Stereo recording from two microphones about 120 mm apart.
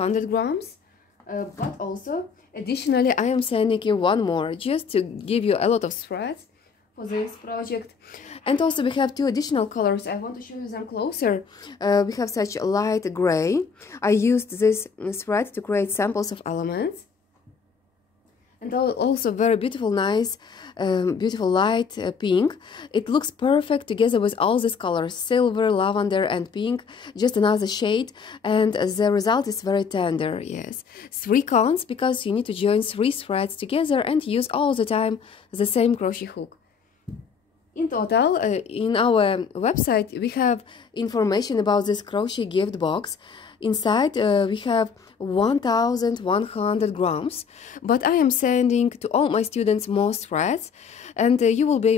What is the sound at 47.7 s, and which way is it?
Speech, 90° left.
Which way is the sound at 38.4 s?
65° left (ahead or behind).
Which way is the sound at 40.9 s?
35° left (ahead or behind).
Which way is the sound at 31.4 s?
70° left (ahead or behind).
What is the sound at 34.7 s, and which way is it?
Speech, 50° left (ahead or behind).